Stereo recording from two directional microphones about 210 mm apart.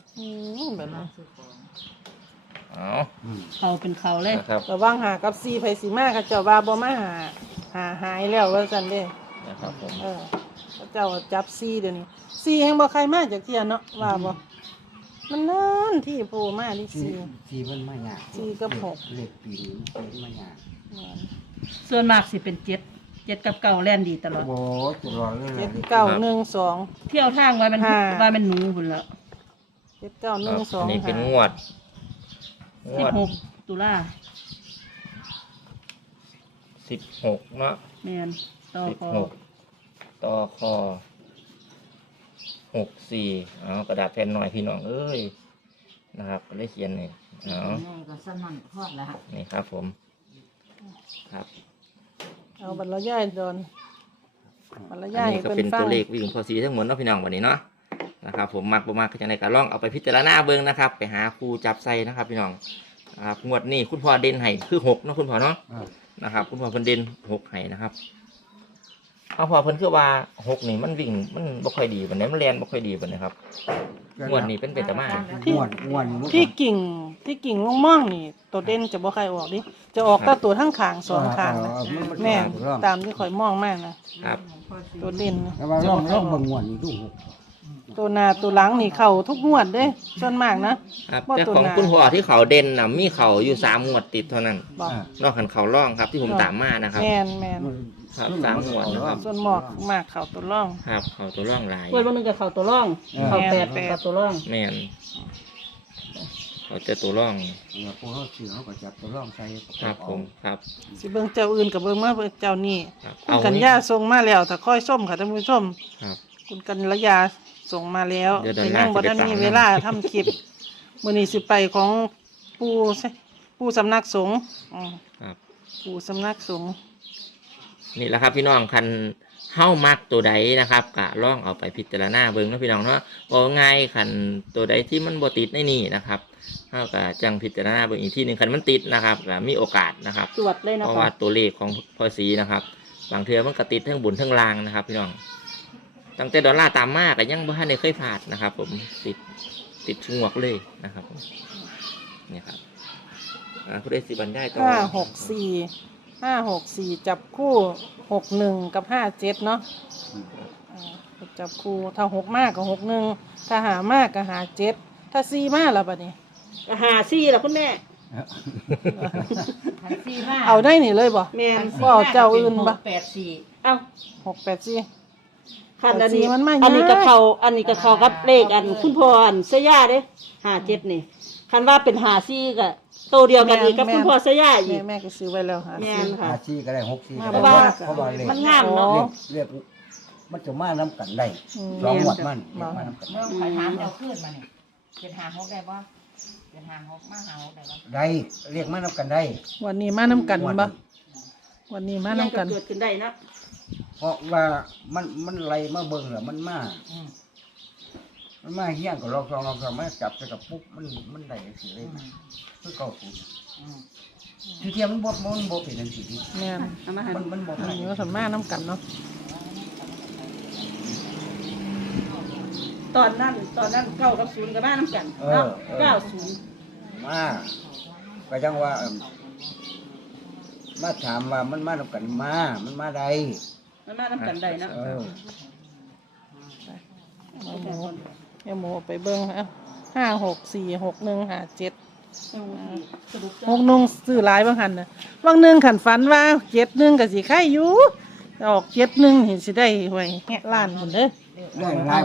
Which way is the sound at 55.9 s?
50° left (ahead or behind).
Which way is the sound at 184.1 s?
35° right (ahead or behind).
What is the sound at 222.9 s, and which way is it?
Speech, 50° right (ahead or behind).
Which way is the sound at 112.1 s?
Centre (ahead or behind).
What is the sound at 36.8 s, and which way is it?
Speech, 45° left (ahead or behind).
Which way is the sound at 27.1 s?
45° right (ahead or behind).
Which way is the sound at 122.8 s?
Centre (ahead or behind).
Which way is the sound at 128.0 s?
55° left (ahead or behind).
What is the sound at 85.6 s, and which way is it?
Speech, 15° left (ahead or behind).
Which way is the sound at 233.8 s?
50° right (ahead or behind).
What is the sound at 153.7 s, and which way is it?
Speech, 45° left (ahead or behind).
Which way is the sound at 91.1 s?
55° left (ahead or behind).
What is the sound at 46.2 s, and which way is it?
Speech, 50° left (ahead or behind).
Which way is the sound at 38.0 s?
45° right (ahead or behind).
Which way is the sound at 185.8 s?
35° right (ahead or behind).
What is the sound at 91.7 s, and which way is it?
Speech, 50° left (ahead or behind).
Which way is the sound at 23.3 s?
45° right (ahead or behind).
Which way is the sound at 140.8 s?
55° left (ahead or behind).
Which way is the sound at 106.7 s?
55° left (ahead or behind).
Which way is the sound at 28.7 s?
45° right (ahead or behind).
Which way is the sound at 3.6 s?
40° right (ahead or behind).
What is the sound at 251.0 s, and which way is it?
Speech, 30° left (ahead or behind).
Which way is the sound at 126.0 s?
5° right (ahead or behind).